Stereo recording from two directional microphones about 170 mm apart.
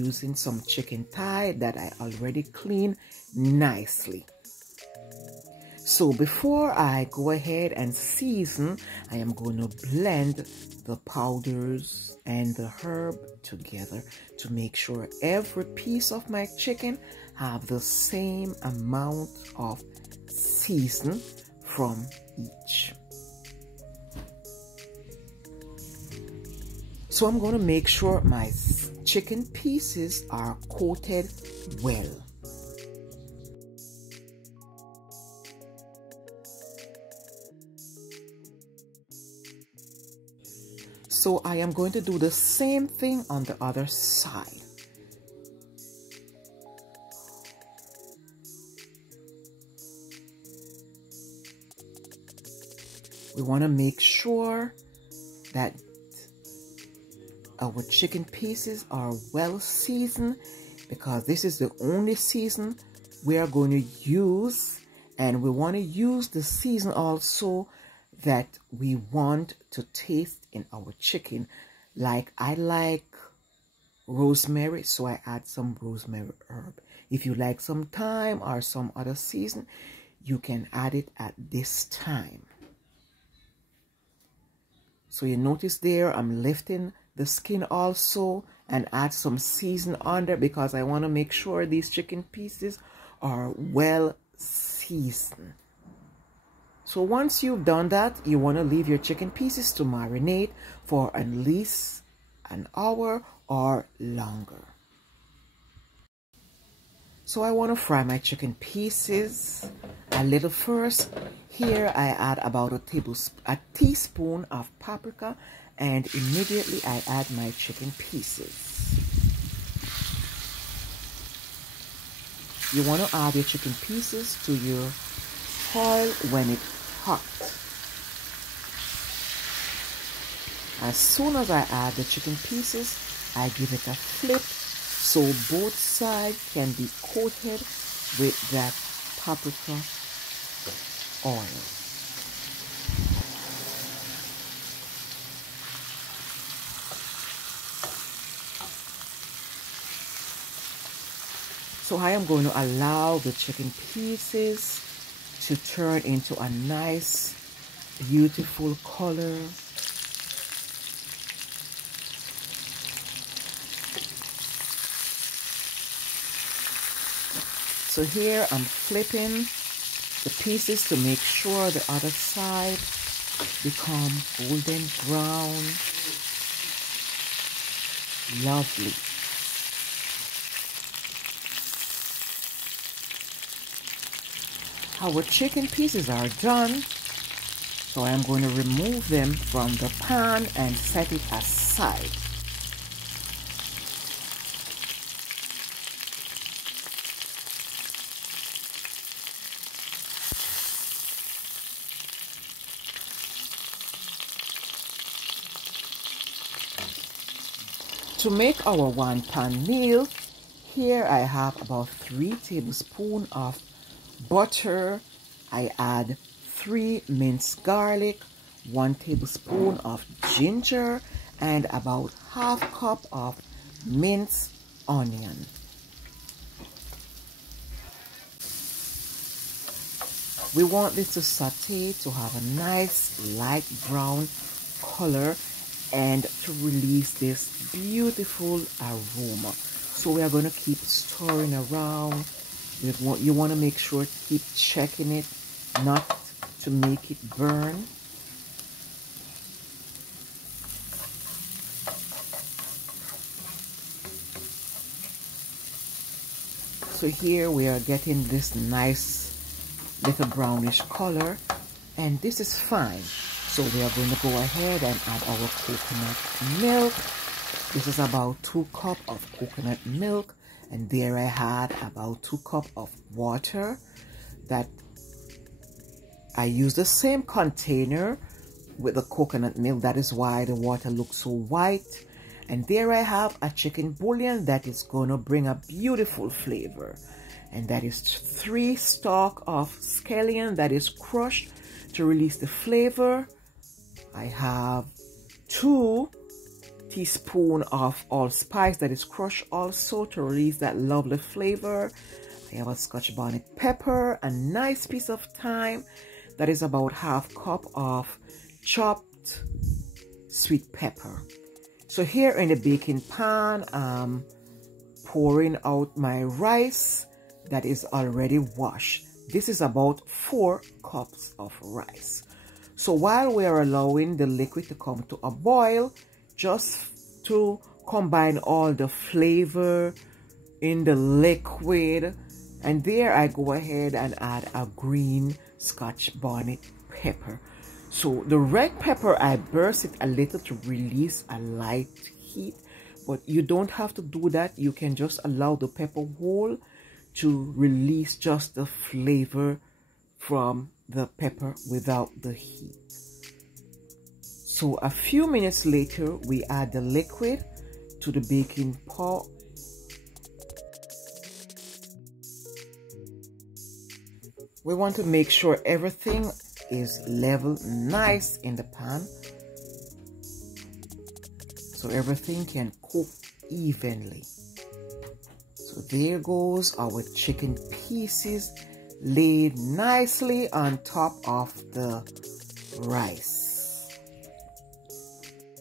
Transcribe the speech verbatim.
Using some chicken thigh that I already cleaned nicely. So before I go ahead and season, I am going to blend the powders and the herb together to make sure every piece of my chicken have the same amount of season from each. So I'm going to make sure my chicken pieces are coated well. So I am going to do the same thing on the other side. We want to make sure that our chicken pieces are well seasoned, because this is the only season we are going to use, and we want to use the season also that we want to taste in our chicken. Like I like rosemary, so I add some rosemary herb. If you like some thyme or some other season, you can add it at this time. So you notice there I'm lifting the skin also and add some season under, because I want to make sure these chicken pieces are well seasoned. So once you've done that, you want to leave your chicken pieces to marinate for at least an hour or longer. So I want to fry my chicken pieces a little first. Here I add about a tablespoon, a teaspoon of paprika, and immediately I add my chicken pieces. You want to add your chicken pieces to your oil when it's hot. As soon as I add the chicken pieces, I give it a flip so both sides can be coated with that paprika oil. So I am going to allow the chicken pieces to turn into a nice, beautiful color. So here I'm flipping the pieces to make sure the other side become golden brown. Lovely. Our chicken pieces are done, so I am going to remove them from the pan and set it aside. To make our one pan meal, here I have about three tablespoons of butter. I add three minced garlic, one tablespoon of ginger, and about half cup of minced onion. We want this to saute to have a nice light brown color and to release this beautiful aroma. So we are going to keep stirring around. You want, you want to make sure to keep checking it, not to make it burn. So here we are getting this nice little brownish color, and this is fine. So we are going to go ahead and add our coconut milk. This is about two cups of coconut milk, and there I had about two cups of water. That I use the same container with the coconut milk. That is why the water looks so white. And there I have a chicken bouillon that is going to bring a beautiful flavor. And that is three stalks of scallion that is crushed to release the flavor. I have two teaspoons of allspice that is crushed also to release that lovely flavor. I have a Scotch bonnet pepper, a nice piece of thyme. That is about half cup of chopped sweet pepper. So here in the baking pan, I'm pouring out my rice that is already washed. This is about four cups of rice. So while we are allowing the liquid to come to a boil, just to combine all the flavor in the liquid, and there I go ahead and add a green Scotch bonnet pepper. So the red pepper, I burst it a little to release a light heat, but you don't have to do that. You can just allow the pepper whole to release just the flavor from the pepper without the heat. So a few minutes later, we add the liquid to the baking pot. We want to make sure everything is level, nice in the pan, so everything can cook evenly. So there goes our chicken pieces laid nicely on top of the rice.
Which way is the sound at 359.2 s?
Centre (ahead or behind).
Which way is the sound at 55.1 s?
Centre (ahead or behind).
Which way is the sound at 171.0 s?
15° right (ahead or behind).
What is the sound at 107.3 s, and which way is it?
Speech, 20° right (ahead or behind).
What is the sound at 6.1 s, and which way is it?
Speech, 15° right (ahead or behind).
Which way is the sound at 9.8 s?
20° right (ahead or behind).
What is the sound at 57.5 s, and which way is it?
Speech, 20° right (ahead or behind).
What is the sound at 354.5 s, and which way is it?
Speech, 15° right (ahead or behind).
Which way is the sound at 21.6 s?
15° right (ahead or behind).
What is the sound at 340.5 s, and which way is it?
Speech, centre (ahead or behind).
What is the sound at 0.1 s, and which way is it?
Speech, 15° right (ahead or behind).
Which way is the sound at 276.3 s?
20° right (ahead or behind).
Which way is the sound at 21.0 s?
Centre (ahead or behind).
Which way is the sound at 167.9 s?
20° right (ahead or behind).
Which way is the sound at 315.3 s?
15° right (ahead or behind).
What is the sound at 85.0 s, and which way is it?
Speech, 20° right (ahead or behind).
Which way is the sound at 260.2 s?
20° right (ahead or behind).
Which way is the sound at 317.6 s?
15° right (ahead or behind).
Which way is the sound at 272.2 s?
20° right (ahead or behind).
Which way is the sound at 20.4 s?
20° right (ahead or behind).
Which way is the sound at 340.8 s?
10° right (ahead or behind).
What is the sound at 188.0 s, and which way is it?
Speech, 15° right (ahead or behind).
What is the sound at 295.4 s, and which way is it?
Speech, 15° right (ahead or behind).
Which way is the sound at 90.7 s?
15° right (ahead or behind).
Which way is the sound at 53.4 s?
20° right (ahead or behind).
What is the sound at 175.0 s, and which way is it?
Frying, 15° right (ahead or behind).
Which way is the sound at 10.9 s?
20° right (ahead or behind).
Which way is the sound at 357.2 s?
15° right (ahead or behind).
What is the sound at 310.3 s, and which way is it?
Speech, 15° right (ahead or behind).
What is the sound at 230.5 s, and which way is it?
Speech, 15° right (ahead or behind).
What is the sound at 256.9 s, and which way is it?
Speech, 20° right (ahead or behind).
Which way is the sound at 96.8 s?
15° right (ahead or behind).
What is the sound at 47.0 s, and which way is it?
Music, centre (ahead or behind).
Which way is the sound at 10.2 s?
Centre (ahead or behind).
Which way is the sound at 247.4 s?
15° right (ahead or behind).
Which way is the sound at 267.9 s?
20° right (ahead or behind).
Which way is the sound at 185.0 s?
20° right (ahead or behind).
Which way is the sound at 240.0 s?
15° right (ahead or behind).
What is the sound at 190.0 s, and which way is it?
Frying, 20° right (ahead or behind).